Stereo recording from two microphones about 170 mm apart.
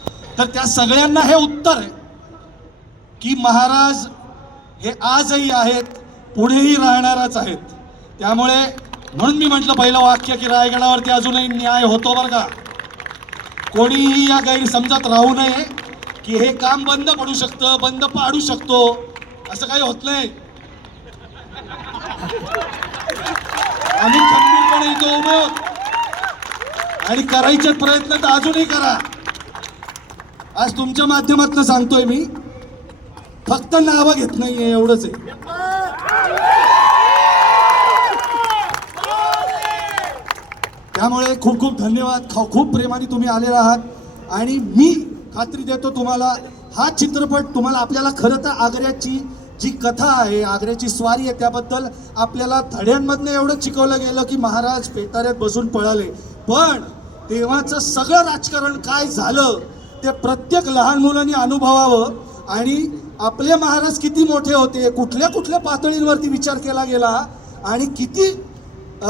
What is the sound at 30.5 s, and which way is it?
A man's voice, 25° left (ahead or behind).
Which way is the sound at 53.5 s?
25° left (ahead or behind).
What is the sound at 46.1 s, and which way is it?
A man's voice, 25° left (ahead or behind).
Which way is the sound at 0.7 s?
30° left (ahead or behind).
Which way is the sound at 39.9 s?
35° left (ahead or behind).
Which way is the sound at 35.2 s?
5° right (ahead or behind).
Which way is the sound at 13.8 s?
30° left (ahead or behind).